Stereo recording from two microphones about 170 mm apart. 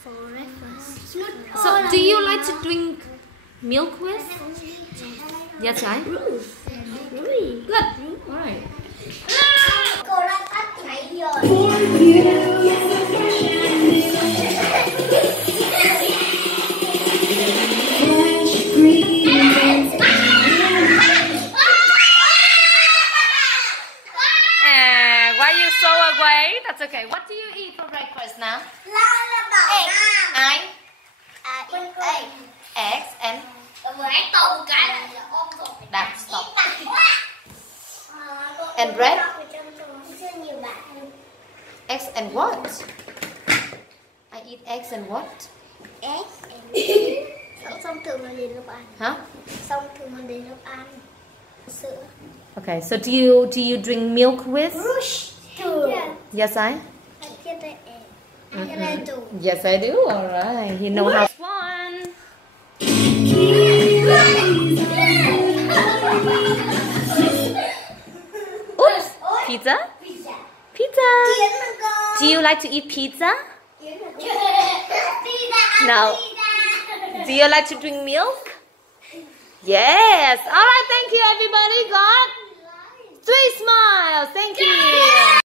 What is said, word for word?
Forever. So, do you like to drink milk with? Yes, I. Good. All right. Cô đã tắt cháy rồi. That's okay. What do you eat for breakfast now? Eggs. I eat eggs. Eggs and. That stop. And bread. Eggs and what? I eat eggs and what? Eggs and. Xong thường mình đi lớp ăn. Huh? Xong thường mình đi lớp ăn. Sữa. Okay. So do you do you drink milk with? Yeah. Yes, I. Mm-hmm. I do. Yes, I do. All right. You know how. One. Oops. Pizza. Pizza. Do you like to eat pizza? No. Do you like to drink milk? Yes. All right. Thank you, everybody. God. Three smiles. Thank you.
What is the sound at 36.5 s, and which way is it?
A child's voice, 35° right (ahead or behind).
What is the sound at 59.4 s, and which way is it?
A woman's voice, 20° right (ahead or behind).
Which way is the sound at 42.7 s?
25° right (ahead or behind).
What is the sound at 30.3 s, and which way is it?
A child's voice, 5° right (ahead or behind).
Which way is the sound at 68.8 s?
10° left (ahead or behind).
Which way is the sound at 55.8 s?
10° left (ahead or behind).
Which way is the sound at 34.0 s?
55° right (ahead or behind).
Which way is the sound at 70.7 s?
10° left (ahead or behind).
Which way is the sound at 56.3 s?
15° right (ahead or behind).